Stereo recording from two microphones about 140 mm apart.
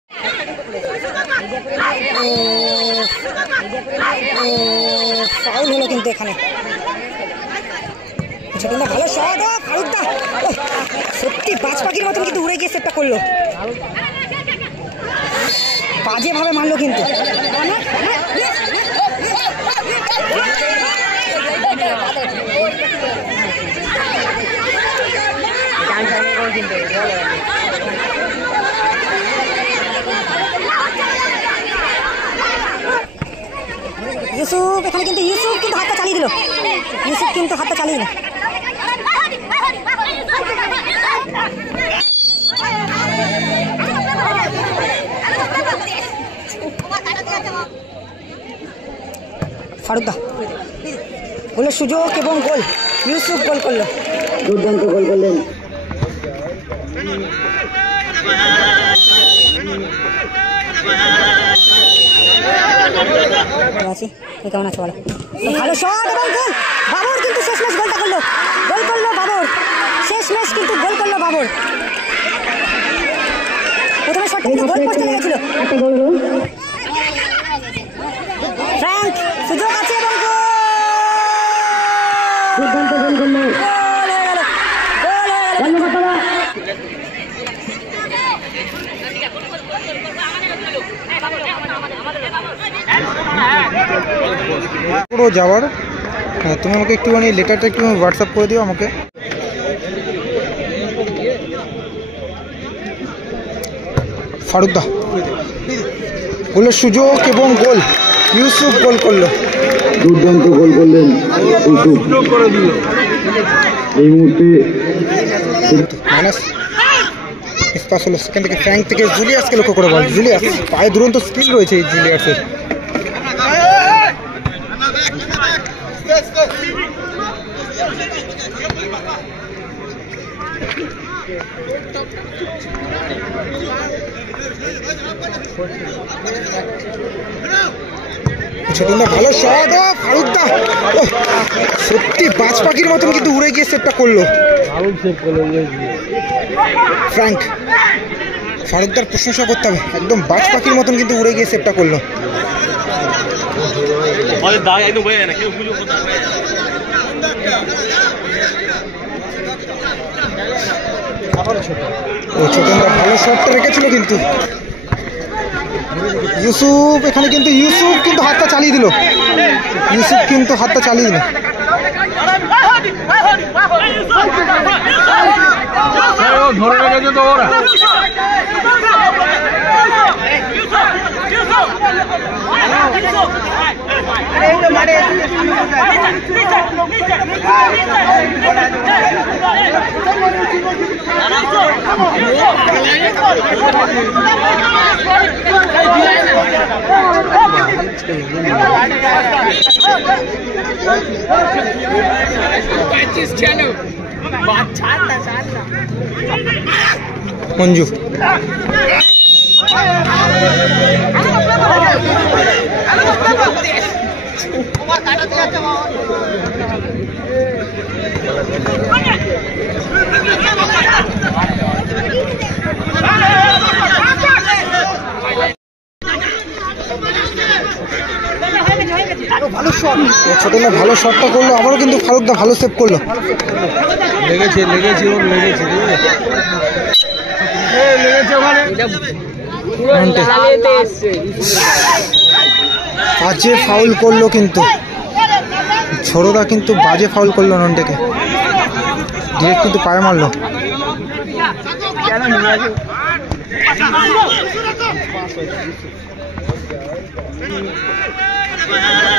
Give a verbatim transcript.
Foul হলো কিন্তু এখানে। কিন্তু ভালো শট ফারুকদা, সত্যি বাজ পাখির মতন কিন্তু উড়ে গিয়ে সেটটা করলো, বাজেভাবে মারলো কিন্তু। ইউসুফ এখানে কিন্তু ইউসুফ কিন্তু হাতটা চালিয়ে দিল, ইউসুফ কিন্তু হাতটা চালিয়ে দিল। ফারুকদা গোলের সুযোগ এবং গোল, ইউসুফ গোল করলো, দুর্দান্ত গোল করলেন। কেমন আছে বলো? ভালো শট এবং গোল, বাবর কিন্তু শেষমেশ গোলটা করলো, গোল করলো বাবর, শেষমেশ কিন্তু গোল করলো বাবর। প্রথমে শটটা কিন্তু গোল পোস্টে লেগেছিল। ফ্র্যাঙ্ক সুযোগ আছে এবং গোল, দুর্দান্ত গোল করলো, গোল হয়ে গেল, গোল হয়ে গেল। ধন্যবাদ। পুরো যাওয়ার তুমি আমাকে একটুখানি লেটারটা একটু হোয়াটসঅ্যাপ করে দিও আমাকে। ফারুকদা গোলের সুযোগ এবং গোল, ইউসুফ গোল করলো, দুর্দান্ত গোল করলেন এই মুহূর্তে। মাইনাস স্পাস হলো সেখান থেকে, ফ্র্যাঙ্ক থেকে জুলিয়াসকে লক্ষ্য করে বল, জুলিয়াস পায়ে দুরন্ত স্কিল রয়েছে এই জুলিয়াসের। ভালো শট ফারুকদা, সত্যি বাজ পাখির মতন কিন্তু উড়ে গিয়ে সেটটা করলো ফ্র্যাঙ্ক। ফারুকদার প্রশংসা করতে হবে, একদম বাজ পাখির মতন কিন্তু উড়ে গিয়ে সেটটা করলো। ও ছোটনদা ভালো শটটা রেখেছিল কিন্তু ইউসুফ এখানে কিন্তু ইউসুফ কিন্তু হাতটা চালিয়ে দিল, ইউসুফ কিন্তু হাতটা চালিয়ে দিল। ধরে রেখেছে তো ওরা। মঞ্জু ছোটনা ভালো শটটা করলো, আবারও কিন্তু ফারুকদা ভালো সেভ করলো। লেগেছে লেগেছে ওর লেগেছে লেগেছে ওখানে বাজে ফাউল করলো কিন্তু ছোড়োদা কিন্তু বাজে ফাউল করলো নন্টেকে, ডিরেক্ট কিন্তু পায়ে মারলো।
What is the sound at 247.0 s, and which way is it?
Speech, 30° left (ahead or behind).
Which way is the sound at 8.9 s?
40° left (ahead or behind).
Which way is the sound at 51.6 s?
30° left (ahead or behind).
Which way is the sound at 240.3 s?
45° left (ahead or behind).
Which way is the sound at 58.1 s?
60° left (ahead or behind).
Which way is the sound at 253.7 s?
50° left (ahead or behind).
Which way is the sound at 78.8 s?
20° left (ahead or behind).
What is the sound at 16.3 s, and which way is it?
A man's voice, 40° left (ahead or behind).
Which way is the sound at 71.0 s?
25° left (ahead or behind).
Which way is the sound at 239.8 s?
35° left (ahead or behind).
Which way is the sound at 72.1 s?
Centre (ahead or behind).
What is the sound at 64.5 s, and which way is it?
A man's voice, 35° left (ahead or behind).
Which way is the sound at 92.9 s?
30° left (ahead or behind).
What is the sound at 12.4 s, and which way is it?
Speech, 60° left (ahead or behind).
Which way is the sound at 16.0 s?
30° left (ahead or behind).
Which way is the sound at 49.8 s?
30° left (ahead or behind).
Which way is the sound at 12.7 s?
45° left (ahead or behind).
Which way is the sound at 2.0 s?
45° left (ahead or behind).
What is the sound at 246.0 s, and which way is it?
A man's voice, 30° left (ahead or behind).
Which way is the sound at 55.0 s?
55° left (ahead or behind).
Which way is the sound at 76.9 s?
35° left (ahead or behind).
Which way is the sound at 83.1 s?
5° left (ahead or behind).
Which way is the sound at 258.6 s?
55° left (ahead or behind).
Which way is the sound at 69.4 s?
5° left (ahead or behind).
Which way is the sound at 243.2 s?
30° left (ahead or behind).